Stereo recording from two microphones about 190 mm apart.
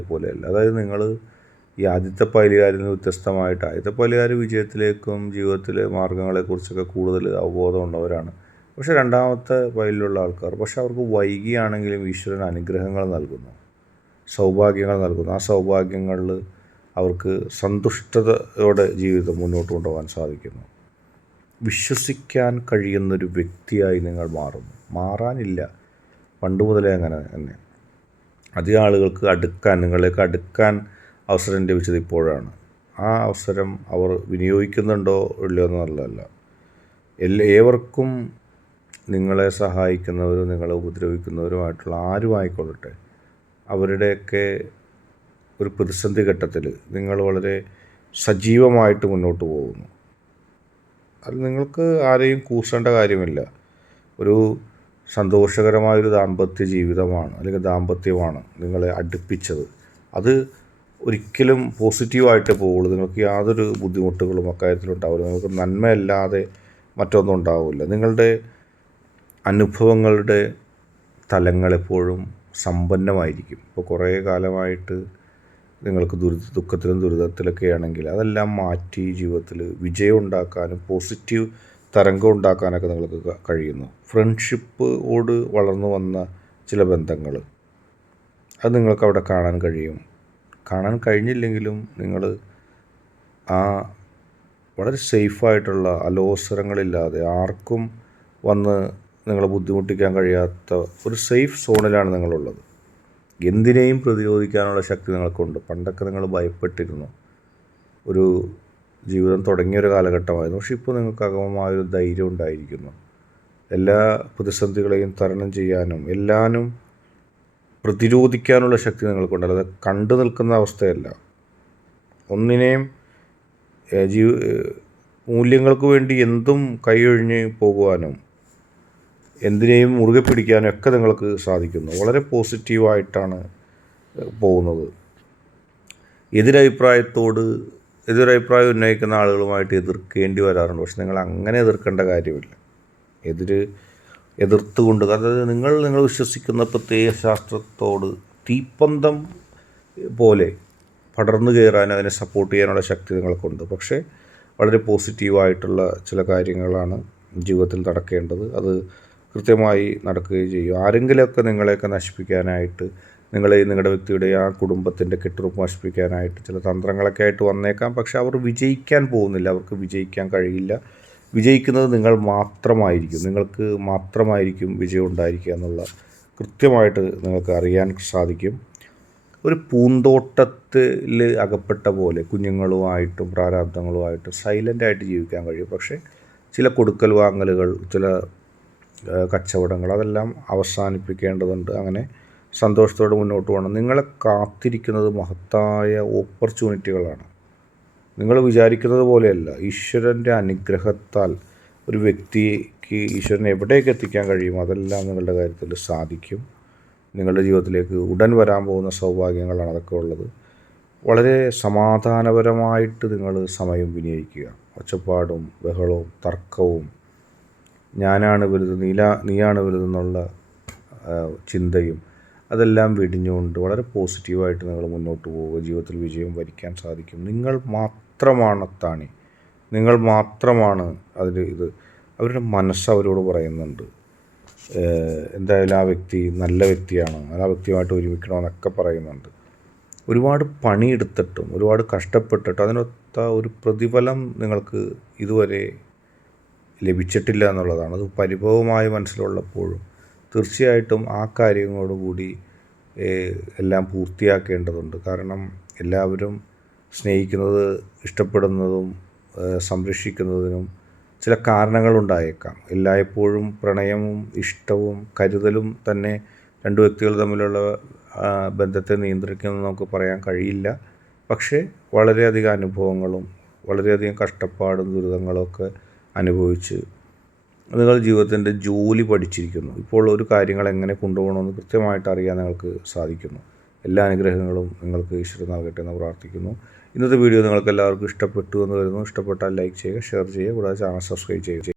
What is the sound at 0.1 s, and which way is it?
Speech, 15° left (ahead or behind).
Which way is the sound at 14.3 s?
10° left (ahead or behind).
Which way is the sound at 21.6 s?
10° left (ahead or behind).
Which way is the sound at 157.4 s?
5° left (ahead or behind).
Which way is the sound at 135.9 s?
10° left (ahead or behind).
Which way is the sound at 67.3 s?
5° left (ahead or behind).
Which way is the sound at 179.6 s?
10° left (ahead or behind).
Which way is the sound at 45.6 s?
15° left (ahead or behind).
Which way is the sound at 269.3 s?
15° left (ahead or behind).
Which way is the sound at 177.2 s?
5° left (ahead or behind).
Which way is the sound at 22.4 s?
10° left (ahead or behind).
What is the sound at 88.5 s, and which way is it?
Speech, 5° left (ahead or behind).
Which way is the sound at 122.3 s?
10° left (ahead or behind).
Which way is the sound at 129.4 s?
10° left (ahead or behind).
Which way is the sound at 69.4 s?
10° left (ahead or behind).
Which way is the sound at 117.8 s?
10° left (ahead or behind).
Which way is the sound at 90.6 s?
10° left (ahead or behind).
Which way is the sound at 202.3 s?
5° left (ahead or behind).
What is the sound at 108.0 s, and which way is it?
Speech, 15° left (ahead or behind).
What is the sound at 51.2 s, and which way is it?
A man's voice, 10° left (ahead or behind).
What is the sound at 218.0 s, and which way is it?
Speech, 15° left (ahead or behind).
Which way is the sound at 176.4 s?
5° left (ahead or behind).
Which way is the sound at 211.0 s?
10° left (ahead or behind).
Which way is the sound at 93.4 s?
10° left (ahead or behind).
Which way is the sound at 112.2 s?
15° left (ahead or behind).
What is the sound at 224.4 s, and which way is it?
Speech, 15° left (ahead or behind).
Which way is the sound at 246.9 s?
10° left (ahead or behind).